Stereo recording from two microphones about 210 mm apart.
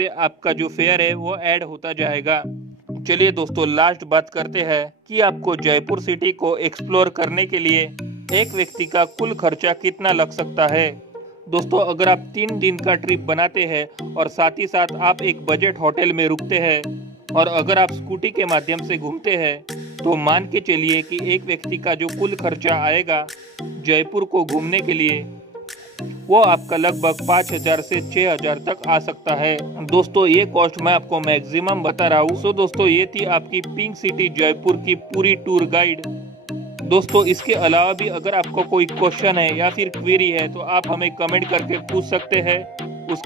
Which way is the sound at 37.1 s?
20° right (ahead or behind).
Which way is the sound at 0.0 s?
20° right (ahead or behind).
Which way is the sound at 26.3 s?
20° right (ahead or behind).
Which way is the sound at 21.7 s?
20° right (ahead or behind).